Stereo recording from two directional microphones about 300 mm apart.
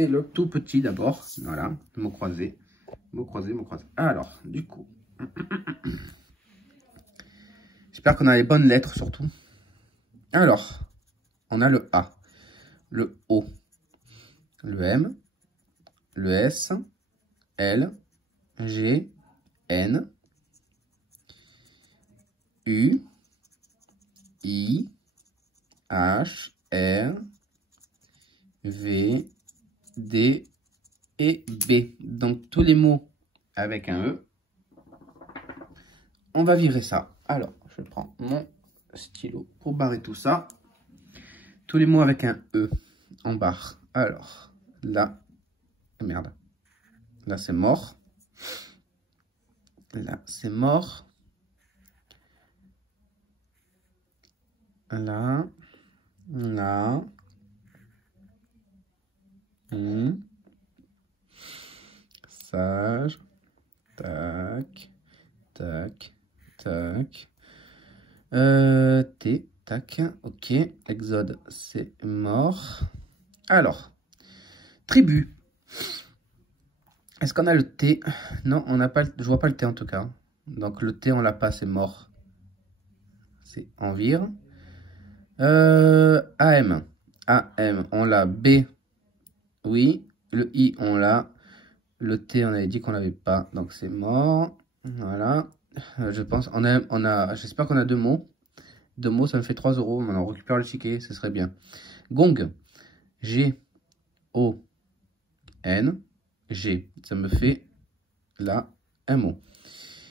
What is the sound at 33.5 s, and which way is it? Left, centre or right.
Speech, centre.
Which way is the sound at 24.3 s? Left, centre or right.
Centre.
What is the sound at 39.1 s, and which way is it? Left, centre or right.
Speech, centre.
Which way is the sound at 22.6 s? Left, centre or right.
Centre.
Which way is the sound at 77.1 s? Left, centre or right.
Centre.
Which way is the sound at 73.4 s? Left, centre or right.
Centre.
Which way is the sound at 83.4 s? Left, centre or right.
Centre.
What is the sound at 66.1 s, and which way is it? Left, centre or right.
Speech, centre.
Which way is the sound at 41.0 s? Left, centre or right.
Centre.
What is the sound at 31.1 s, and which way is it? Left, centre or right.
Speech, centre.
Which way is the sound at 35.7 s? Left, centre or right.
Centre.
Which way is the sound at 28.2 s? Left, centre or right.
Centre.